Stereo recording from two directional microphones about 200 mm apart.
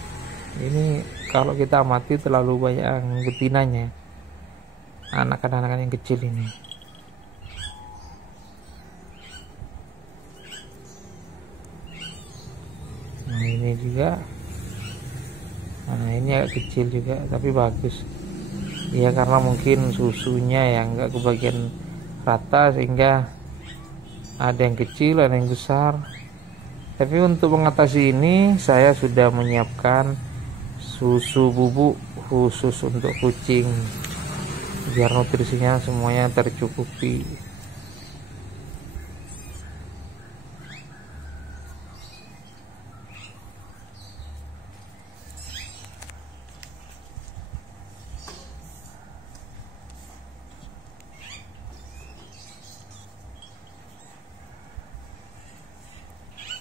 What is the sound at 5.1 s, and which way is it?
Speech, 25° right (ahead or behind).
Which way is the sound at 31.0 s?
25° right (ahead or behind).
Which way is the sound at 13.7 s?
20° right (ahead or behind).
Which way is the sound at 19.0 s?
25° right (ahead or behind).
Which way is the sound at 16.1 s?
25° right (ahead or behind).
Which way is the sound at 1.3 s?
25° right (ahead or behind).